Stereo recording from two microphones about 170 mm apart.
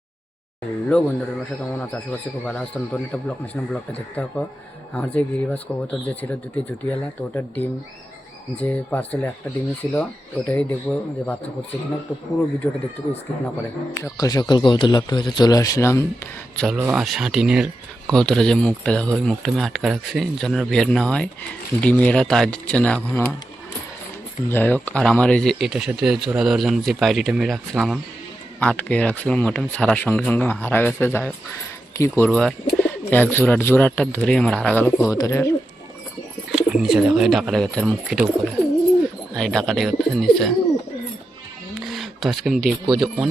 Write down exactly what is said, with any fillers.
Hello বন্ধুরা, বাসা কেমন আছে? আশা করছি খুব ভালো আসতো। নতুন একটা ব্লগ ন্যাশনাল ব্লগটা দেখতে থাকো। আমার যে গিরিবাস কবুতর যে ছিল দুটি জুটিওয়ালা, তো ওটার ডিম যে পার্সেলে একটা ডিমই ছিল, ওটাই দেখবো যে বাচ্চা করছে কিনা। একটু পুরো ভিডিওটা দেখতে স্কিপ না করে। সকাল সকাল কবুতর লাভটা হয়তো চলে আসলাম। চলো, আর শাটিনের কবুতরের যে মুখটা দেখো, ওই মুখটা আমি আটকা রাখছি যেন বের না হয়। ডিমেরা তাই দিচ্ছে না এখনও। যাই হোক, আর আমার এই যে এটার সাথে জোড়া দেওয়ার জন্য যে পায়রিটা আমি রাখছিলাম, আটকে রাখছিলাম, ওটা আমি ছাড়ার সঙ্গে সঙ্গে হারা গেছে। যাই হোক, কী করবো আর, এক জোড়ার জোড়াটা ধরেই আমার হারা গেল কবুতরের। নিচে দেখো এই ডাকাটা গেছে মুখ কেটে উপরে, আর এই ডাকাটা গেছে নিচে। তো আজকে আমি দেখবো যে অনেক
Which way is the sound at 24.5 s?
10° left (ahead or behind).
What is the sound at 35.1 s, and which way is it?
Speech, 20° left (ahead or behind).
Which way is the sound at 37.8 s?
5° right (ahead or behind).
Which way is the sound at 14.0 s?
20° left (ahead or behind).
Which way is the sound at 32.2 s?
Centre (ahead or behind).